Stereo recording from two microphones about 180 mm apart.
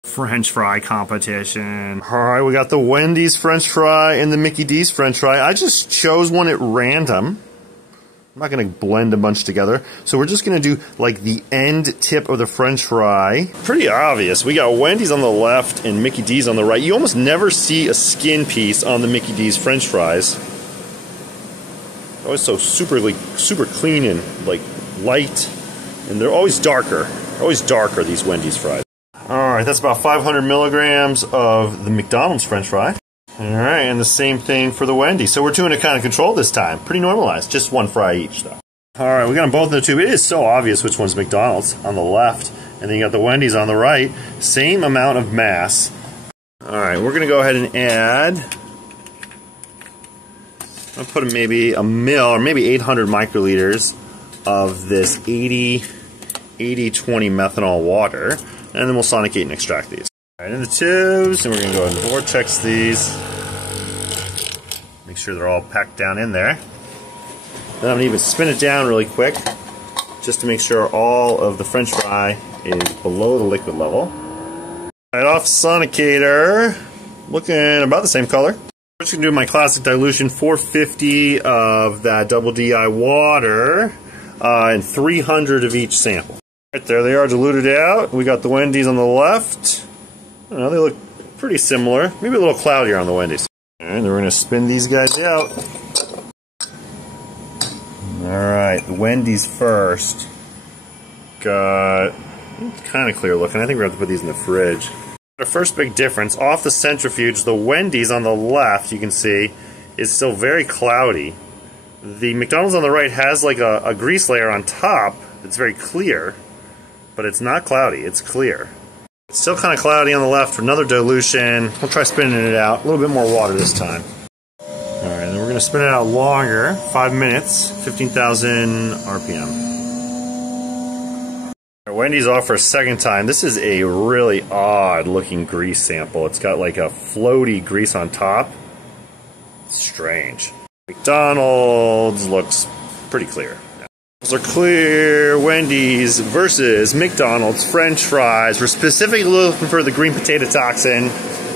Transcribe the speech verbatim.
French fry competition. Alright, we got the Wendy's French fry and the Mickey D's French fry. I just chose one at random. I'm not going to blend a bunch together. So we're just going to do like the end tip of the French fry. Pretty obvious. We got Wendy's on the left and Mickey D's on the right. You almost never see a skin piece on the Mickey D's French fries. Always so super like super clean and like light. And they're always darker. Always darker, these Wendy's fries. Alright, that's about five hundred milligrams of the McDonald's French fry. Alright, and the same thing for the Wendy's. So we're doing it kind of controlled this time. Pretty normalized. Just one fry each, though. Alright, we got them both in the tube. It is so obvious which one's McDonald's on the left. And then you got the Wendy's on the right. Same amount of mass. Alright, we're going to go ahead and add... I'll put maybe a mil, or maybe eight hundred microliters of this eighty twenty methanol water. And then we'll sonicate and extract these. Alright, in the tubes, and we're going to go ahead and vortex these. Make sure they're all packed down in there. Then I'm going to even spin it down really quick, just to make sure all of the French fry is below the liquid level. Alright, off sonicator, looking about the same color. I'm just going to do my classic dilution, four fifty of that double D I water, uh, and three hundred of each sample. Right there, they are diluted out. We got the Wendy's on the left. I don't know, they look pretty similar. Maybe a little cloudier on the Wendy's. Alright, then we're going to spin these guys out. Alright, the Wendy's first. Got kind of clear looking. I think we're going to have to put these in the fridge. The first big difference, off the centrifuge, the Wendy's on the left, you can see, is still very cloudy. The McDonald's on the right has like a, a grease layer on top that's very clear. But it's not cloudy, it's clear. It's still kind of cloudy on the left for another dilution. We'll try spinning it out. A little bit more water this time. Alright, then we're going to spin it out longer. Five minutes, fifteen thousand R P M. Right, Wendy's off for a second time. This is a really odd looking grease sample. It's got like a floaty grease on top. It's strange. McDonald's looks pretty clear. Those are clear. Wendy's versus McDonald's French fries. We're specifically looking for the green potato toxin.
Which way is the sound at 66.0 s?
5° right (ahead or behind).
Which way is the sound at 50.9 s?
5° right (ahead or behind).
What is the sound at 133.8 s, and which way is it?
Speech, 20° right (ahead or behind).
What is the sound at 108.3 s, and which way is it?
Speech, centre (ahead or behind).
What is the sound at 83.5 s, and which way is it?
Speech, 15° right (ahead or behind).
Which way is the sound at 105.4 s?
Centre (ahead or behind).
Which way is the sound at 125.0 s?
5° right (ahead or behind).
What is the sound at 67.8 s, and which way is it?
Speech, 10° left (ahead or behind).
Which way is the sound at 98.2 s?
15° left (ahead or behind).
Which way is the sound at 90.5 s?
5° right (ahead or behind).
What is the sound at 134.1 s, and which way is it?
Speech, 5° right (ahead or behind).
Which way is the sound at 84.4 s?
Centre (ahead or behind).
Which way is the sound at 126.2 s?
10° right (ahead or behind).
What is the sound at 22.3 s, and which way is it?
Speech, 5° right (ahead or behind).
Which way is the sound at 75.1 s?
5° right (ahead or behind).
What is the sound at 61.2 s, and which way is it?
Speech, 10° left (ahead or behind).